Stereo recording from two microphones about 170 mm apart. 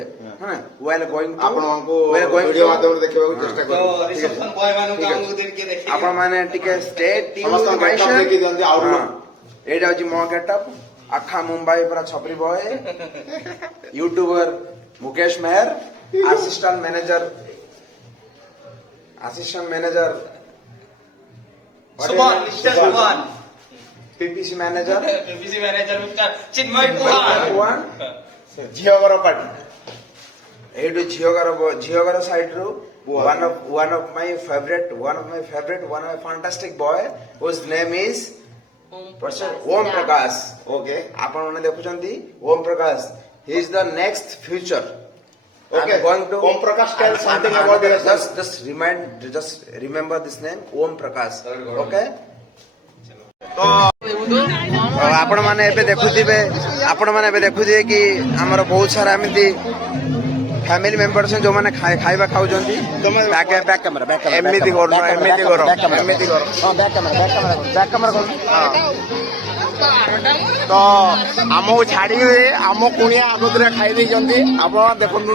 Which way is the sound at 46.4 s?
50° left (ahead or behind).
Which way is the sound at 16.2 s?
20° left (ahead or behind).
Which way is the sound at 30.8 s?
Centre (ahead or behind).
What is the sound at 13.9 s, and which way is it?
A man's voice, 30° right (ahead or behind).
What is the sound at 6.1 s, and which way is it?
A man's voice, centre (ahead or behind).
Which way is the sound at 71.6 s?
Centre (ahead or behind).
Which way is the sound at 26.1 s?
40° right (ahead or behind).